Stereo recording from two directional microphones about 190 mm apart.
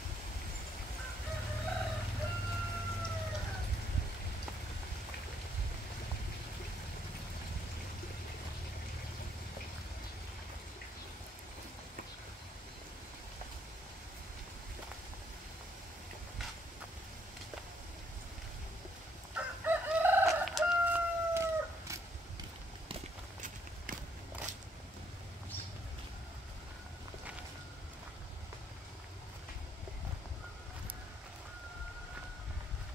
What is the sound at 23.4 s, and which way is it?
Walk, 45° right (ahead or behind).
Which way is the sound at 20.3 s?
Centre (ahead or behind).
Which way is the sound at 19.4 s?
10° right (ahead or behind).